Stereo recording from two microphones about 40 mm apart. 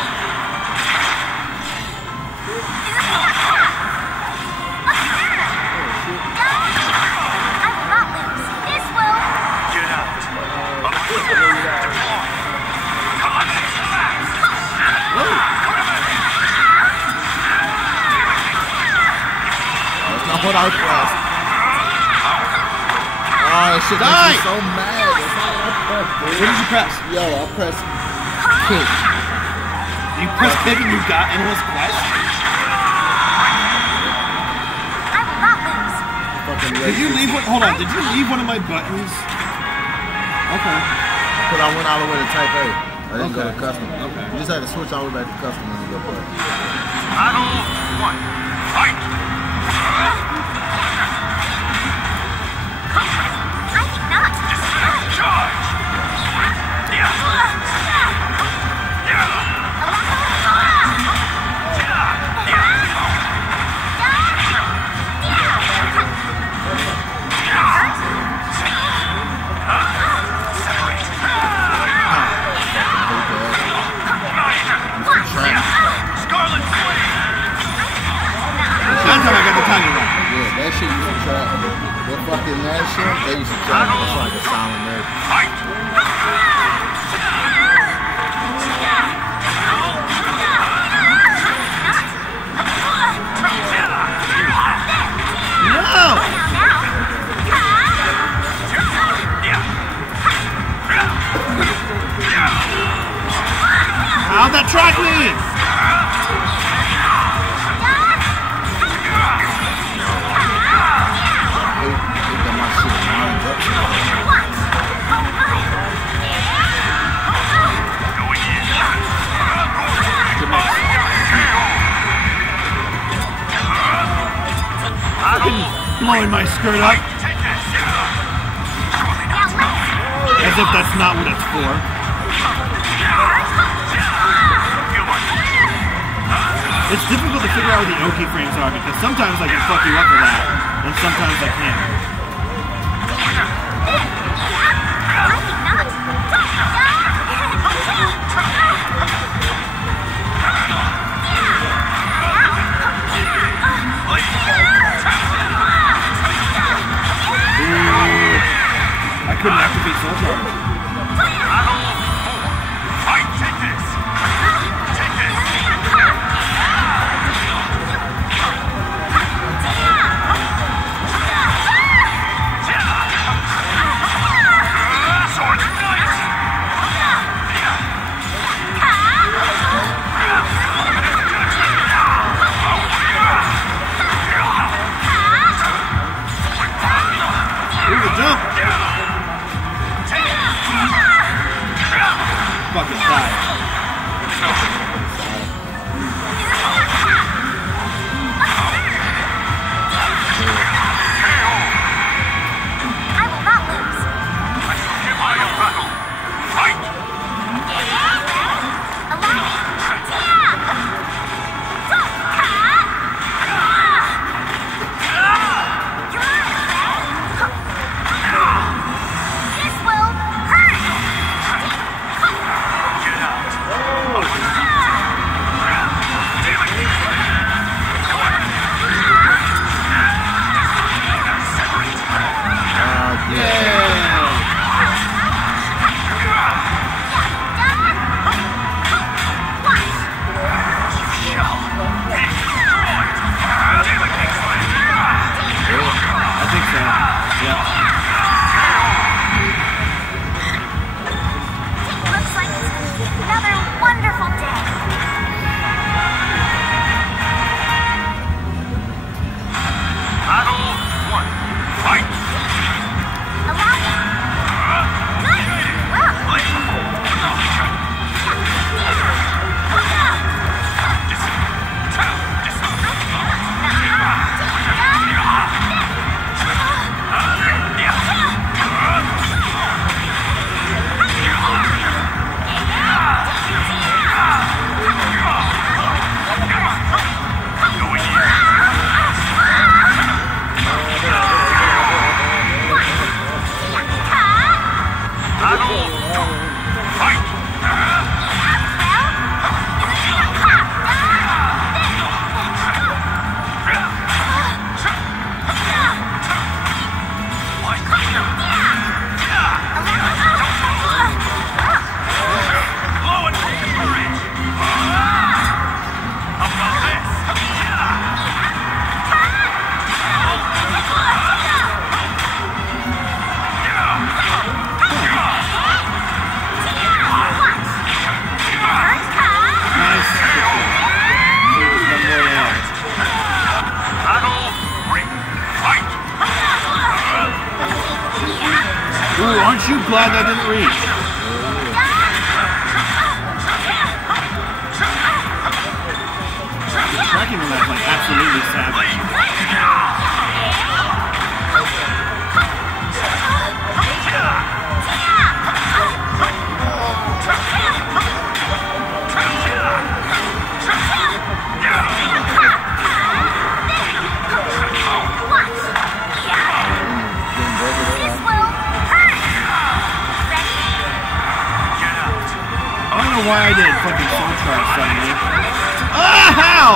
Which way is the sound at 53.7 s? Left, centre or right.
Centre.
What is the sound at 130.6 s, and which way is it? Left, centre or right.
Speech, right.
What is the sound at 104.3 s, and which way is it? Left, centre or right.
Music, right.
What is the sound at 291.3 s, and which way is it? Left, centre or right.
Vehicle, right.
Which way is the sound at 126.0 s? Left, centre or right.
Right.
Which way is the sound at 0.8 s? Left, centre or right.
Centre.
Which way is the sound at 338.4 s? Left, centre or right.
Centre.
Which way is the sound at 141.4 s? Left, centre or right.
Right.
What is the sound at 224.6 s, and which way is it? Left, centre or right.
Music, centre.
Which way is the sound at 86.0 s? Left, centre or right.
Centre.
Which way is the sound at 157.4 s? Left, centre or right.
Right.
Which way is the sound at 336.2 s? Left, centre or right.
Centre.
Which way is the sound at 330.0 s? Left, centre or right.
Right.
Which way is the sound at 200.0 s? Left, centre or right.
Centre.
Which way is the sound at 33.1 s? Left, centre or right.
Right.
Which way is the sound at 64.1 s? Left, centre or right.
Centre.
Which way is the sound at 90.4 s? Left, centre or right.
Centre.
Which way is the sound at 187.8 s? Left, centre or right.
Centre.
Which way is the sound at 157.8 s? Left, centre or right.
Right.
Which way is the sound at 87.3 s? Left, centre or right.
Centre.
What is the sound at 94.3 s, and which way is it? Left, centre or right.
Music, centre.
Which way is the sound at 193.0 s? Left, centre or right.
Centre.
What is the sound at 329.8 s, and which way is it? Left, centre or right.
Music, right.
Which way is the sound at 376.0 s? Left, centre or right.
Right.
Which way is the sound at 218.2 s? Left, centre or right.
Centre.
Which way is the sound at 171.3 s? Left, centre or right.
Centre.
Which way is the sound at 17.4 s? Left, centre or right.
Centre.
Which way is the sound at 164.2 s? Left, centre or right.
Centre.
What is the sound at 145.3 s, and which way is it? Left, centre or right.
Music, centre.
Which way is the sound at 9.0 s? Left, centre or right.
Right.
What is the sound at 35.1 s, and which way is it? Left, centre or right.
Music, centre.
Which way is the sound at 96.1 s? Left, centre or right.
Centre.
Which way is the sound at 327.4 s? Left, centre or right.
Centre.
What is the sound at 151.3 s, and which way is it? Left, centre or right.
Music, centre.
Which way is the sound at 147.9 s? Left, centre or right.
Centre.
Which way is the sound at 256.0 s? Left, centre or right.
Right.